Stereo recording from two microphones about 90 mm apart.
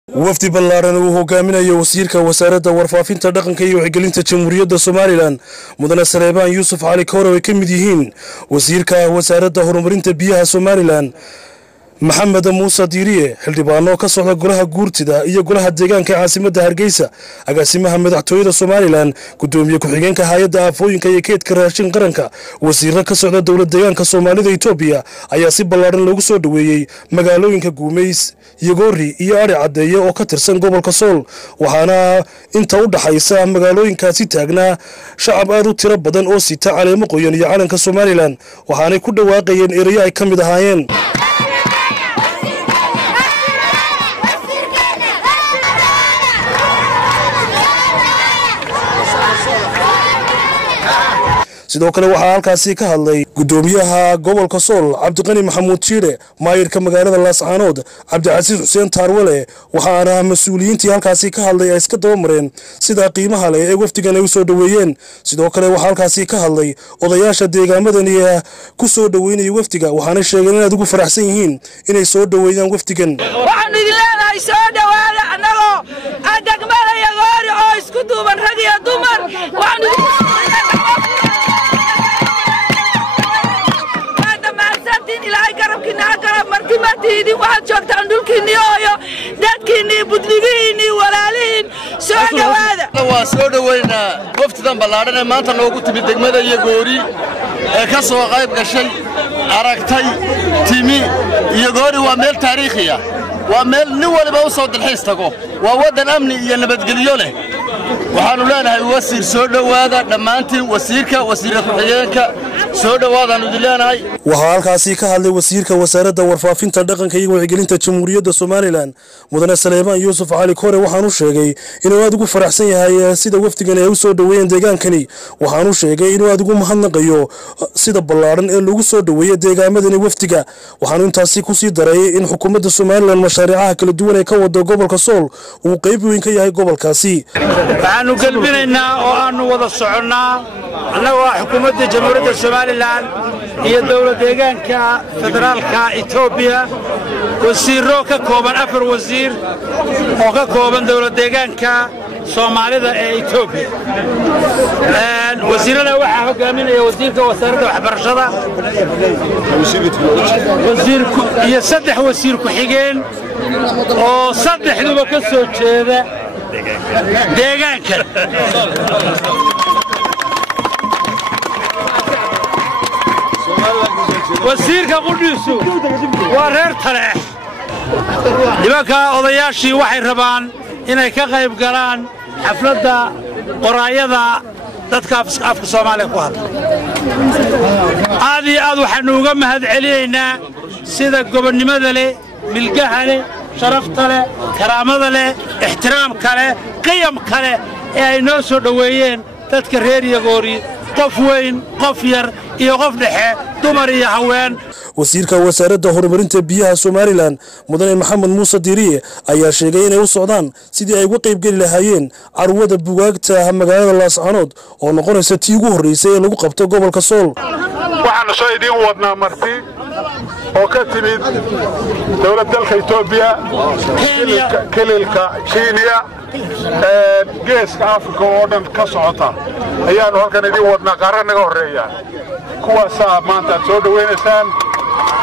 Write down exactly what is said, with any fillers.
وفد بلارن وهو كامنا يوسيرك وسارة ورفافين تدقن كي يعقلين تجمهورية الصوماليلاند مدن سليبان يوسف علي كورة وكمديهين وسيرك وسارة هرمرين تبيها الصوماليلاند محمد موسى ديريه xildhibaano ka socda golaha guurtida iyo golaha deegaanka caasimadda Hargeysa agaasimaha madaxtooyada Soomaaliland gudoomiye ku xigeenka hay'adda afooyinka iyo keedka raashin qaranka wasiirka ka socda dawladda deegaanka Soomaalida Itoobiya ayaa si ballaaran loogu soo dhaweeyay magaalooyinka Guumeys iyo Goori iyo Ari Cadeeye oo ka tirsan gobolka Sool waxaana inta u dhaxaysa magaalooyinkaasi taagnaa shacab aad u tiro badan oo sita caleemo qoyan iyo calanka Soomaaliland waxaanay ku dhawaaqayeen ereyo ay kamid ahaayeen sidoo kale waxa halkaasi ka hadlay gudoomiyaha gobolka Sool Cabdiqani Maxamuud Jiire maayirka magaalada Laascaanood Cabdicasiis Xuseen Taarwale waxaana mas'uuliyiintii halkaasi ka hadlay ay iska daba mareen sida qiimaha leh ee wafdigan ay u soo dhaweeyeen sidoo kale waxa halkaasi ka hadlay odayaasha deegaamadan iyo ku soo dhaweynay wafdiga waxaana sheegeen in aad ugu faraxsan yihiin inay soo dhaweeyaan wafdigan waxaan idin leeyahay soo dhawaada anagoo adagmada Goori oo isku duuban rag iyo dumar waxaan markii waxaad joogtaan dhulkiinii oo dadkiinii budligiinii walaalihiin soo dhawaada waa soo dhaweynaa waftidan ballaaran ee maanta noogu timid degmada iyo Goori ee ka soo qayb gashay aragtay timi iyo Goori waa meel taariikhi ah waa meel nin waliba u soo dalxiis tago waa wadan amni iyo nabadgelyo leh waxaanu leenahay wasiir soo dhawaada dhamaantiin wasiirka wasiirka ku-xigeenka soo dhawaadaan u dileenahay waxa halkaasi ka hadlay wasiirka wasaaradda warfaafinta dhaqanka iyo wacyigelinta jamhuuriyadda Soomaaliland mudane Saleeman Yuusuf Cali Koore waxaanu sheegay inuu aad ugu faraxsan yahay sida wafdigan ay u soo dhaweeyeen deegaankani waxaanu sheegay inuu aad ugu mahadnaqayo sida ballaaran ee lagu soo dhaweeyay deegaamadani wafdiga waxaanu intaasi ku sii daray in xukuumadda Soomaaliland mashaariicaha kala duwan ay ka wado gobolka Sool uu qayb weyn ka yahay gobolkaasi waxaanu galbinaynaa oo aanu wada soconnaa annaga xukuumadda jamhuuriyadda Soomaaliland iyo dawladda deegaanka federaalka Itoobiya wasiiro ka kooban afar wasiir oo ka kooban dawladda deegaanka Soomaalida ee Itoobiya ee wasiirada waxa hogaaminaya wasiirka wasaaradda waxbarashada wasiirku iyo saddex wasiir ku xigeen oo saddexduba ka soo jeeda deegaanka wasiirka qudhiisu waa reer taleex nimanka odayaashii waxay rabaan inay ka qayb galaan xafladda qoraayada dadka afka Soomaaliya ku hadla aad iyo aad waxaanu uga mahad celinaynaa sida gobonnimada leh milgaha leh sharafta leh karaamada leh ixtiraamka leh qiyamka leh ee ay noo soo dhaweeyeen dadka reer Goori qof weyn qof yar iyo qof dhexe dumar iyo haween wasiirka wasaaradda horumarinta biyaha Soomaaliland mudane Maxamed Muuse Diiriye ayaa sheegay inay u socdaan sidii ay uga qayb gali lahaayeen carwada buugaagta magaalada Laascaanood oo noqonaysa tii ugu horeysay ee lagu qabto gobolka Sool waxaan soo idin wadnaa marti oo ka timid dawladda dalka Itoobiya kililka Kenya ee geeska Afrika oo dhan ka socota ayaanu halkan idin wadnaa qaran naga horeeya kuwaas maanta soo dhaweynaysan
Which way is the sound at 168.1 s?
30° right (ahead or behind).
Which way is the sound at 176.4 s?
15° right (ahead or behind).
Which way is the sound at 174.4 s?
10° right (ahead or behind).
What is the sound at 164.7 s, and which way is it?
Speech, 15° right (ahead or behind).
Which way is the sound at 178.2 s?
Centre (ahead or behind).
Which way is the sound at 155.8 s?
20° right (ahead or behind).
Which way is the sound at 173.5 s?
40° right (ahead or behind).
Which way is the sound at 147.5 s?
Centre (ahead or behind).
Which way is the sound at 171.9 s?
65° left (ahead or behind).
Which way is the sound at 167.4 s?
10° right (ahead or behind).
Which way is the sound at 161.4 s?
Centre (ahead or behind).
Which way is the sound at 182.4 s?
15° right (ahead or behind).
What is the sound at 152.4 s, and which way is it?
Speech, 15° right (ahead or behind).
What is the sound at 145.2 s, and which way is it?
Speech, 10° right (ahead or behind).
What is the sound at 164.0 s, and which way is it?
Speech, 10° right (ahead or behind).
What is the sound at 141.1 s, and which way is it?
A man's voice, centre (ahead or behind).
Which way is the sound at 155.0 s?
5° right (ahead or behind).